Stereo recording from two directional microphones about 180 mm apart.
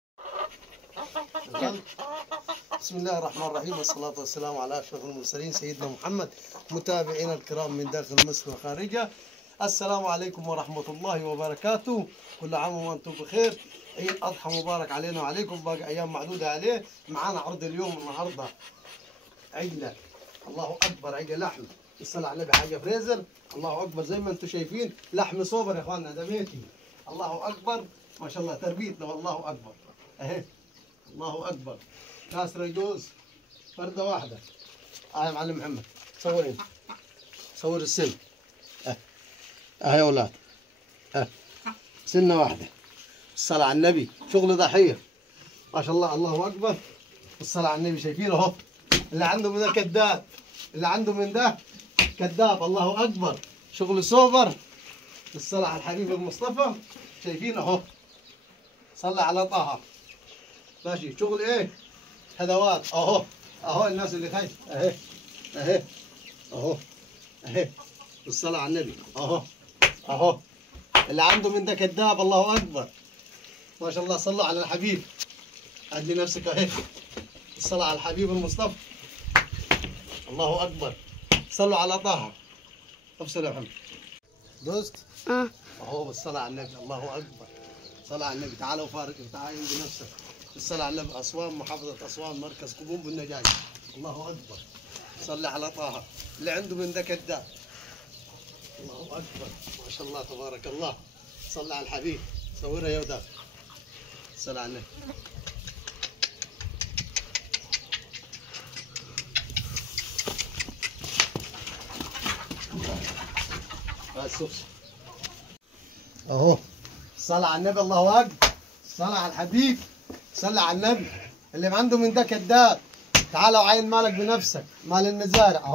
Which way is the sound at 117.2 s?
30° right (ahead or behind).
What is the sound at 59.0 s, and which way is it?
A man's voice, 5° left (ahead or behind).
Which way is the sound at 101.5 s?
Centre (ahead or behind).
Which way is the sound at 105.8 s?
5° left (ahead or behind).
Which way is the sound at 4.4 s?
5° left (ahead or behind).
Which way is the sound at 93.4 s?
55° right (ahead or behind).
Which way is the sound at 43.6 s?
30° right (ahead or behind).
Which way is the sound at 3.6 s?
20° right (ahead or behind).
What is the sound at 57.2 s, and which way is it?
A man's voice, 5° left (ahead or behind).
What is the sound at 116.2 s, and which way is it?
Speech, 60° right (ahead or behind).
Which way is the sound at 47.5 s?
5° left (ahead or behind).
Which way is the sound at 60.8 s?
Centre (ahead or behind).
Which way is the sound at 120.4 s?
10° right (ahead or behind).